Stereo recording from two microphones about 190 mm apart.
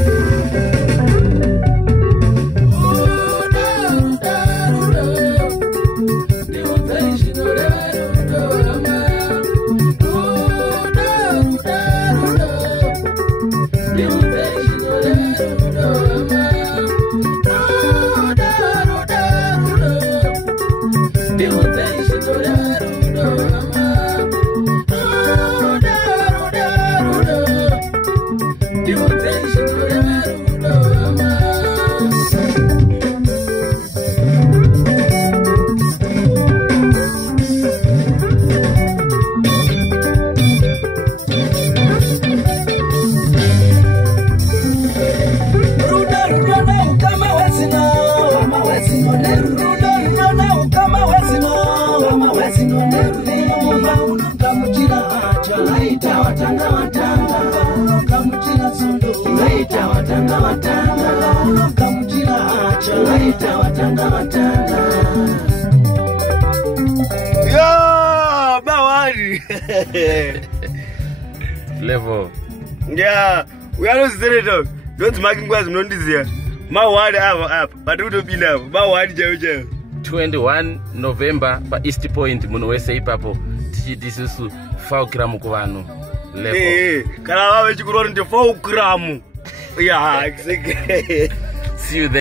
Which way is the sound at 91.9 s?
15° right (ahead or behind).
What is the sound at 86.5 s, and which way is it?
A man's voice, centre (ahead or behind).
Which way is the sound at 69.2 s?
5° right (ahead or behind).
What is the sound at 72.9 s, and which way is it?
A man's voice, centre (ahead or behind).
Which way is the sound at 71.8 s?
20° right (ahead or behind).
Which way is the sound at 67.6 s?
5° right (ahead or behind).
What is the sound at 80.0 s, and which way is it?
Speech, 20° right (ahead or behind).